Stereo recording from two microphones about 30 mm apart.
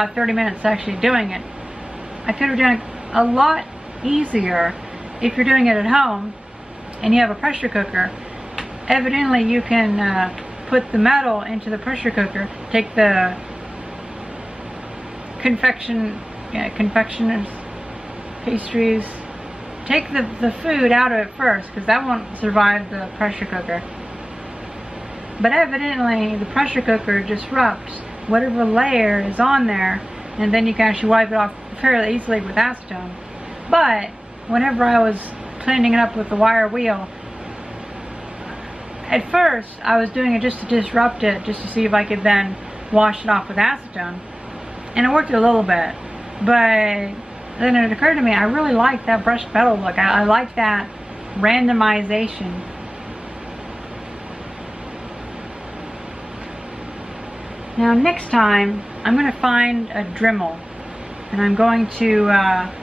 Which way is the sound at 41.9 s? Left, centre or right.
Right.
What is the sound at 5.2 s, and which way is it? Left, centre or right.
Speech, right.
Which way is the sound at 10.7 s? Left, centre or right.
Right.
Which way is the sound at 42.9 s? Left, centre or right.
Right.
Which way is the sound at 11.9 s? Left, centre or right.
Right.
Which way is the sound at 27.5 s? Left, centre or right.
Centre.